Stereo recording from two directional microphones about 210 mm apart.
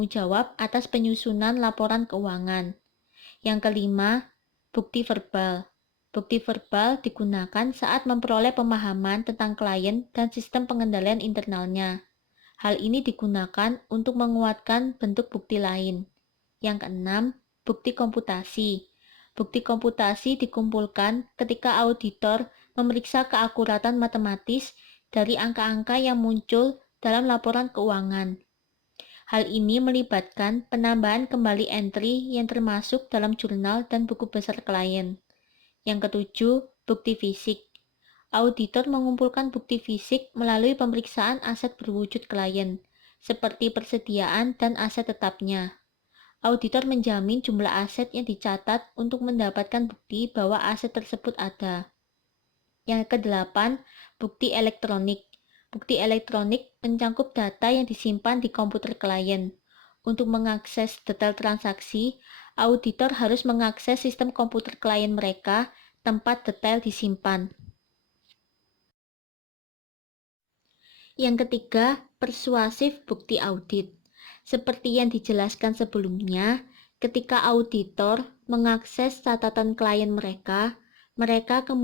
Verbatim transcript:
jawab atas penyusunan laporan keuangan. Yang kelima, bukti verbal. Bukti verbal digunakan saat memperoleh pemahaman tentang klien dan sistem pengendalian internalnya. Hal ini digunakan untuk menguatkan bentuk bukti lain. Yang keenam, bukti komputasi. Bukti komputasi dikumpulkan ketika auditor memeriksa keakuratan matematis dari angka-angka yang muncul dalam laporan keuangan. Hal ini melibatkan penambahan kembali entry yang termasuk dalam jurnal dan buku besar klien. Yang ketujuh, bukti fisik. Auditor mengumpulkan bukti fisik melalui pemeriksaan aset berwujud klien, seperti persediaan dan aset tetapnya. Auditor menjamin jumlah aset yang dicatat untuk mendapatkan bukti bahwa aset tersebut ada. Yang kedelapan, bukti elektronik. Bukti elektronik mencangkup data yang disimpan di komputer klien. Untuk mengakses detail transaksi, auditor harus mengakses sistem komputer klien mereka, tempat detail disimpan. Yang ketiga, persuasif bukti audit. Seperti yang dijelaskan sebelumnya, ketika auditor mengakses catatan klien mereka, mereka kemudian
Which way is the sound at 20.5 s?
35° left (ahead or behind).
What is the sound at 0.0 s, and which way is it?
Speech, 40° left (ahead or behind).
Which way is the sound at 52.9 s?
40° left (ahead or behind).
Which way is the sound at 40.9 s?
40° left (ahead or behind).